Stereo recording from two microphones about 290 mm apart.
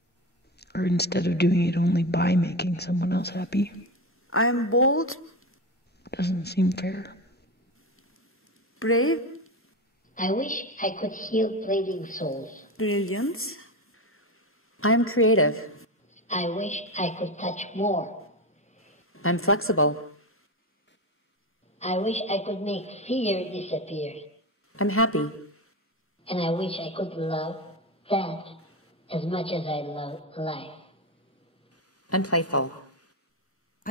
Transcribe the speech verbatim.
Or instead of doing it only by making someone else happy. I'm bold. Doesn't seem fair. Brave. I wish I could heal bleeding souls. Brilliant. I'm creative. I wish I could touch more. I'm flexible. I wish I could make fear disappear. I'm happy. And I wish I could love that as much as I love life. I'm playful.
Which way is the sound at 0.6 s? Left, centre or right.
Left.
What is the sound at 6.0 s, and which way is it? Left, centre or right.
Speech, left.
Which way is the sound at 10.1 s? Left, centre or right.
Left.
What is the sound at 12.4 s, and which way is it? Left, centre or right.
A woman's voice, left.